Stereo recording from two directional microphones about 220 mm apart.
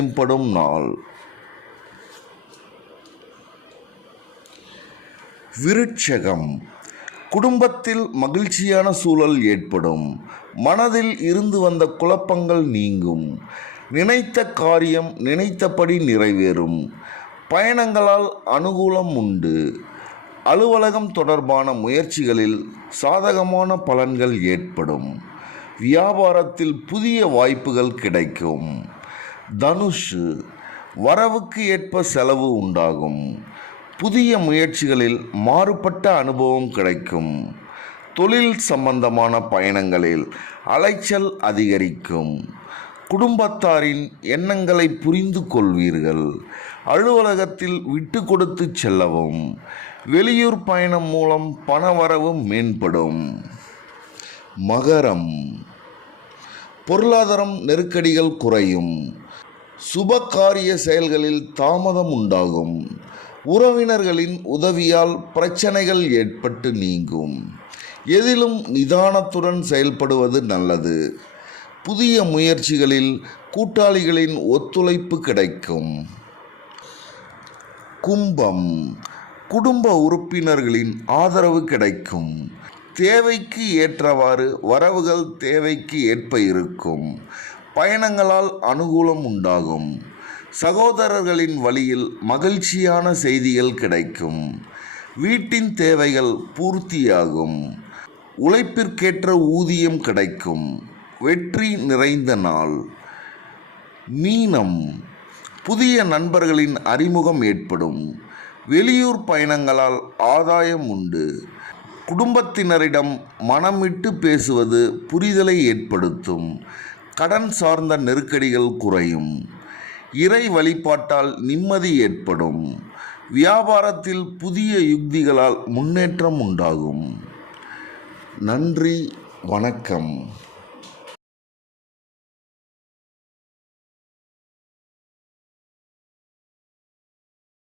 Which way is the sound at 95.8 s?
45° left (ahead or behind).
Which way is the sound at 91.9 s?
45° left (ahead or behind).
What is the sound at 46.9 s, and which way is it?
A man's voice, 45° left (ahead or behind).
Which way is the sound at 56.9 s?
40° left (ahead or behind).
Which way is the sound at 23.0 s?
40° left (ahead or behind).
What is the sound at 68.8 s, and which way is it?
A man's voice, 35° left (ahead or behind).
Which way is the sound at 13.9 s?
40° left (ahead or behind).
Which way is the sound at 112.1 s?
45° left (ahead or behind).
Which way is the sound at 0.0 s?
40° left (ahead or behind).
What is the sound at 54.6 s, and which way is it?
A man's voice, 40° left (ahead or behind).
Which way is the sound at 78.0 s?
35° left (ahead or behind).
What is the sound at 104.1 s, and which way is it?
Speech, 45° left (ahead or behind).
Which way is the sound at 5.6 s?
40° left (ahead or behind).